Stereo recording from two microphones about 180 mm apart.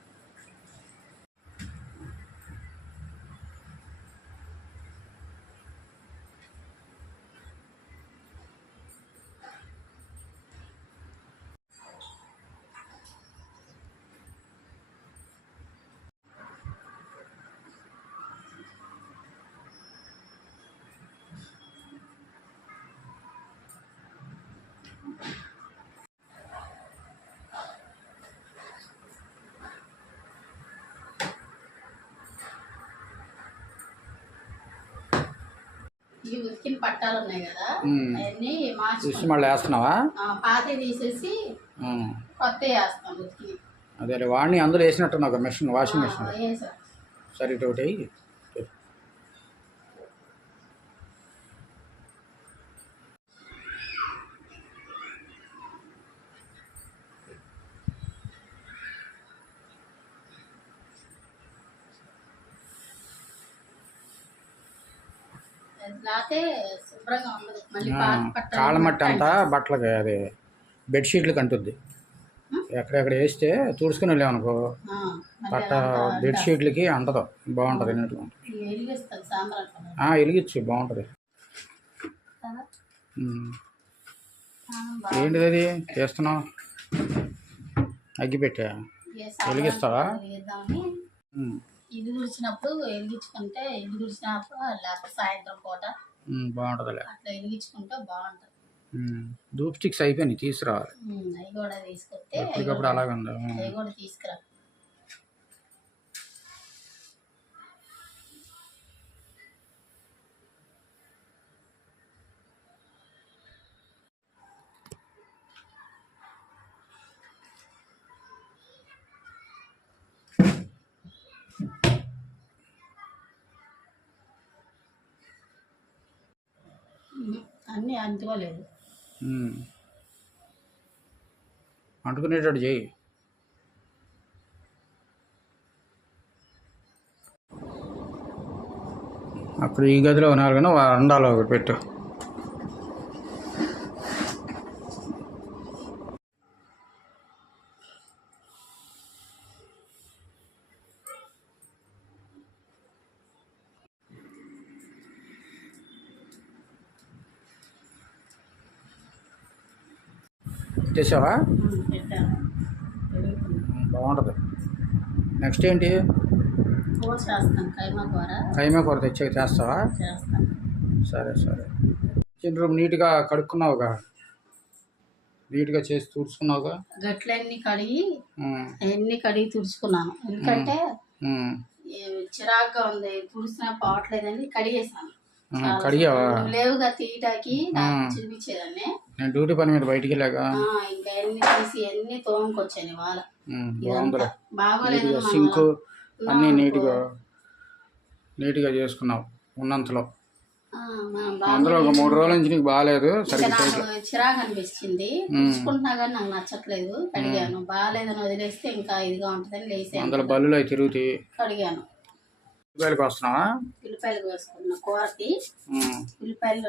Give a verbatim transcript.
ఈ ఉతికిన పట్టాలు ఉన్నాయి కదా అవన్నీ మార్చి మళ్ళీ వేస్తున్నావా? పాత తీసేసి కొత్త వేస్తాం ఉతికి. అదే వాడిని అందులో వేసినట్టున్నావు ఒక మెషిన్, వాషింగ్ మెషిన్. సరే ఒకటి కాళ్ళమట్టి అంతా బట్టలకి అది బెడ్షీట్లకు అంటుంది. ఎక్కడెక్కడ వేస్తే తుడుచుకుని వెళ్ళామనుకో బట్ట బెడ్షీట్లకి అంటదు, బాగుంటుంది. నీట్గా వెలిగించు, బాగుంటుంది. ఏంటిది అది చేస్తున్నావు? అగ్గి పెట్టా వెలిగిస్తావా? ఇల్లు తుడిచినప్పుడు వెలిగించుకుంటే ఇల్లు తుడిచినప్పుడు లేకపోతే సాయంత్రం పూట బాగుంటుంది. అట్లా వెలిగించుకుంటే బాగుంటుంది. ధూప్ స్టిక్స్ అయిపోయినాయి, తీసుకురావాలి. అవి కూడా తీసుకొస్తే ఎప్పటికప్పుడు అలాగే ఉంది. అవి కూడా తీసుకురా. అన్నీ అంటుకోలేదు. అంటుకునేటట్టు చేయి. అప్పుడు ఈ గదిలో ఉన్నారు కానీ వరండాలో ఒకటి పెట్టు. చేసావా? బాగుంటుంది. నెక్స్ట్ ఏంటి? కైమా కూర తెచ్చి చేస్తావా? సరే సరే. కిచెన్ రూమ్ నీట్గా కడుక్కున్నావుగా, నీట్గా చేసి తుడుచుకున్నావుగా. గట్లన్నీ కడిగి అన్నీ కడిగి తుడుచుకున్నాను. ఎందుకంటే చిరాగ్గా ఉంది, తుడిచినా పోవట్లేదని కడిగేసాను. కడిగావా? లేవుగా తీయటానికి చూపించేదాన్ని. నేను డ్యూటీ పని మీద బయటికి వెళ్ళాక ఇంకా అన్ని తీసి అన్ని తోముకొచ్చాను. వాళ్ళ బాగోలేదు. సింక్ అన్నీ నీట్గా నీట్గా చేసుకున్నావు ఉన్నంతలో. అందులో ఒక మూడు రోజుల నుంచి నీకు బాగాలేదు, చిరాకు అనిపించింది. చూసుకుంటున్నా కానీ నాకు నచ్చట్లేదు. కడిగాను. బాగాలేదని వదిలేస్తే ఇంకా ఇదిగా ఉంటుందని లేసాను. అందులో బల్లులు అవి తిరుగుతాయి. కడిగాను. ఉల్లిపాయలు కోస్తున్నావా? ఉల్లిపాయలు కోసుకున్నా కూరకి. ఉల్లిపాయలు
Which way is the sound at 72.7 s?
5° right (ahead or behind).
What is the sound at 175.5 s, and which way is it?
Speech, 5° right (ahead or behind).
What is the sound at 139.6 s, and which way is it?
Speech, 5° right (ahead or behind).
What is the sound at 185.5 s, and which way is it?
Speech, 5° right (ahead or behind).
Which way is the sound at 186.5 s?
10° left (ahead or behind).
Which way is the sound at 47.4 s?
5° right (ahead or behind).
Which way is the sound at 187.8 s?
5° right (ahead or behind).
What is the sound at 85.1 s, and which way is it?
Speech, 5° right (ahead or behind).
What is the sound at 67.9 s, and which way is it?
Speech, 10° right (ahead or behind).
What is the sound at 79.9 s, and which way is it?
Speech, 5° right (ahead or behind).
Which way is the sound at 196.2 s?
5° right (ahead or behind).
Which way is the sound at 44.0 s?
5° right (ahead or behind).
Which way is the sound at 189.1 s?
5° right (ahead or behind).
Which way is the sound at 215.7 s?
5° right (ahead or behind).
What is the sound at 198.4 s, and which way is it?
Speech, 5° right (ahead or behind).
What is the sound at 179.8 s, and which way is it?
A woman's voice, 10° left (ahead or behind).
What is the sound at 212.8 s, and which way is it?
Speech, 5° right (ahead or behind).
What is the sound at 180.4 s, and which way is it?
Speech, 10° right (ahead or behind).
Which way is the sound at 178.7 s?
70° left (ahead or behind).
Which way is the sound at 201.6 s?
Centre (ahead or behind).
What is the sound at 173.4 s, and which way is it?
Speech, 5° right (ahead or behind).